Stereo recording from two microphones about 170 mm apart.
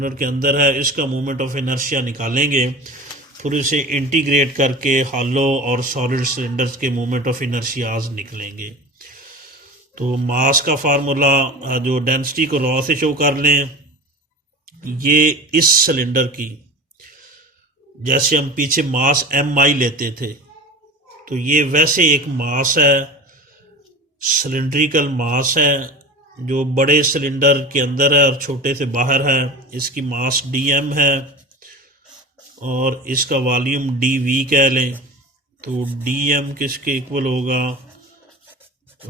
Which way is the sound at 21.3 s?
50° right (ahead or behind).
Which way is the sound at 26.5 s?
50° right (ahead or behind).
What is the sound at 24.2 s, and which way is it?
Speech, 55° right (ahead or behind).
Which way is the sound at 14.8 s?
55° right (ahead or behind).